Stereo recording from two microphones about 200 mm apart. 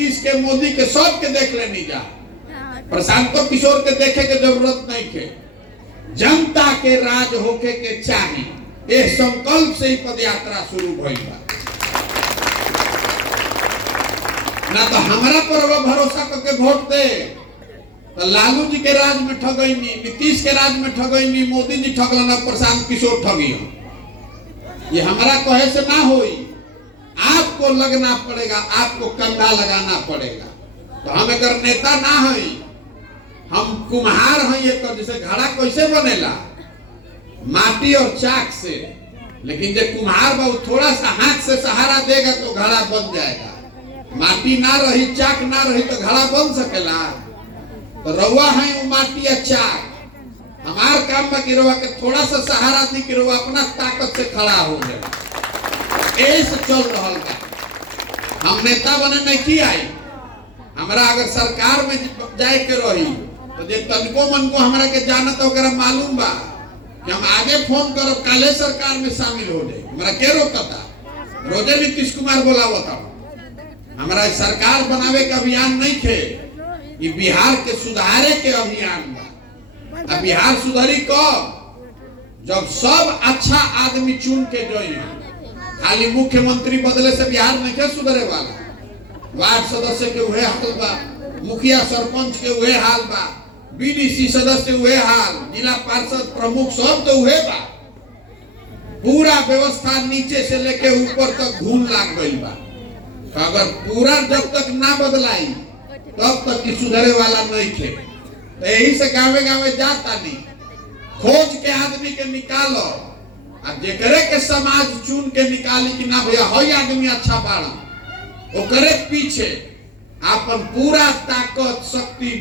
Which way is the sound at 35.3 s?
60° right (ahead or behind).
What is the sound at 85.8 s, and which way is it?
Speech, 60° right (ahead or behind).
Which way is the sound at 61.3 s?
60° right (ahead or behind).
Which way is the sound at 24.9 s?
60° right (ahead or behind).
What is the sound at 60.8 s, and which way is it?
A man's voice, 60° right (ahead or behind).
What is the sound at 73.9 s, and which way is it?
Speech, 60° right (ahead or behind).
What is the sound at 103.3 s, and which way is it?
A man's voice, 60° right (ahead or behind).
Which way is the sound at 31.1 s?
60° right (ahead or behind).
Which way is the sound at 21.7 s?
55° right (ahead or behind).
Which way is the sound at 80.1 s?
60° right (ahead or behind).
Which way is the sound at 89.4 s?
60° right (ahead or behind).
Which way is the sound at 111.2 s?
60° right (ahead or behind).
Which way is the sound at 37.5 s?
60° right (ahead or behind).